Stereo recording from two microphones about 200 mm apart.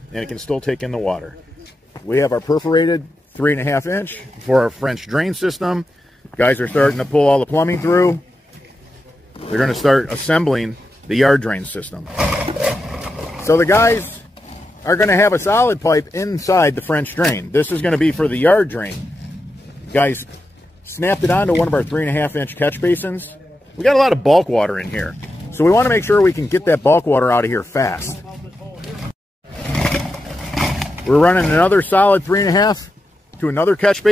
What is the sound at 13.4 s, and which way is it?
Speech, 15° left (ahead or behind).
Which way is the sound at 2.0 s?
15° left (ahead or behind).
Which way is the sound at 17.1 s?
Centre (ahead or behind).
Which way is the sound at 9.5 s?
Centre (ahead or behind).